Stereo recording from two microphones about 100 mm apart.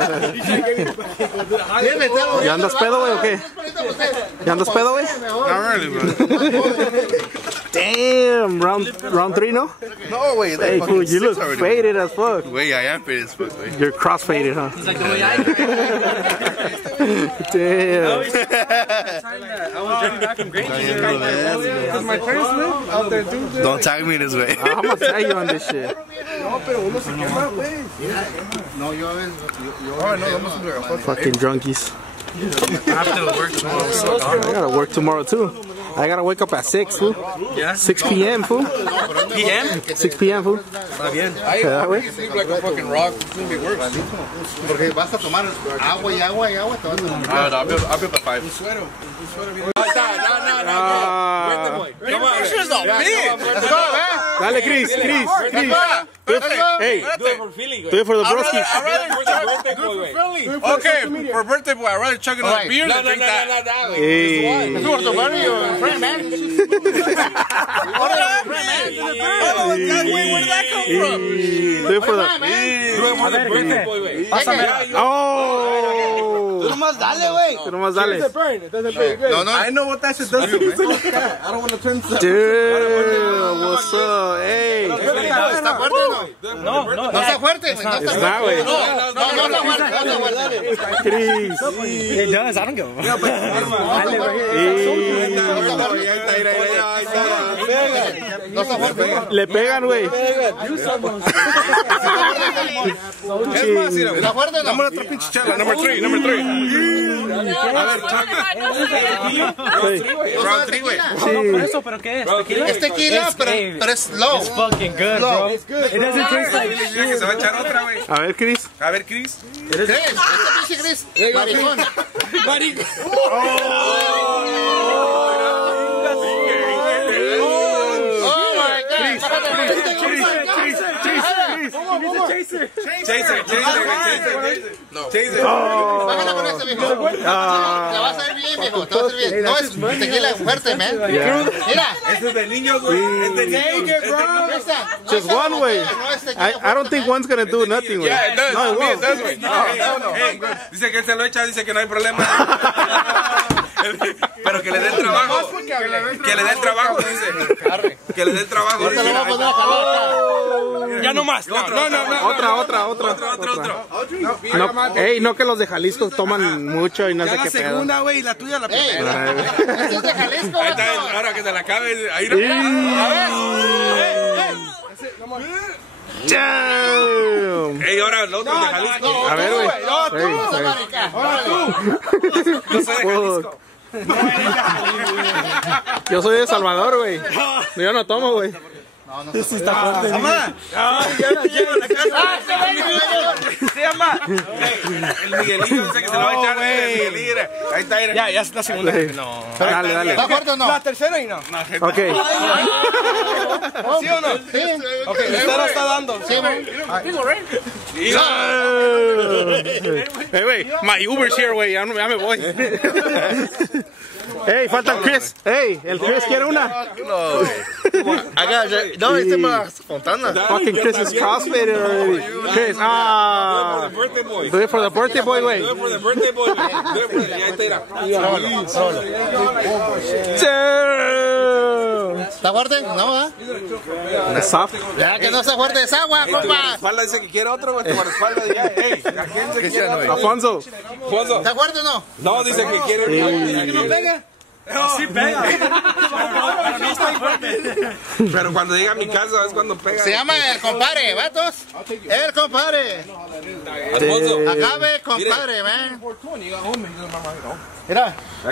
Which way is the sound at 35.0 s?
30° right (ahead or behind).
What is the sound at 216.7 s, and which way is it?
A man's voice, 5° right (ahead or behind).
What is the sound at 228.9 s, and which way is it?
Speech, 65° right (ahead or behind).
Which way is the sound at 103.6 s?
35° left (ahead or behind).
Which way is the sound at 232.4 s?
85° right.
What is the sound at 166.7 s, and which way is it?
Speech, 25° left (ahead or behind).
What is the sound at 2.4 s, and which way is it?
Speech, 20° right (ahead or behind).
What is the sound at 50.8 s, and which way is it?
Speech, centre (ahead or behind).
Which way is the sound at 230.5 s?
15° left (ahead or behind).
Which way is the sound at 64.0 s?
Centre (ahead or behind).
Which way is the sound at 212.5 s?
15° right (ahead or behind).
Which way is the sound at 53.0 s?
Centre (ahead or behind).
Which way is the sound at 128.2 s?
20° left (ahead or behind).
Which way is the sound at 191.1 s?
Centre (ahead or behind).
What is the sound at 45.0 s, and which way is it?
Speech, 30° left (ahead or behind).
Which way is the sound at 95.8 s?
55° right (ahead or behind).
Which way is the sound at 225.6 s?
60° right (ahead or behind).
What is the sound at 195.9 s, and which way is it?
A man's voice, 15° left (ahead or behind).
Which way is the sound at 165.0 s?
10° left (ahead or behind).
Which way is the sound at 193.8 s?
Centre (ahead or behind).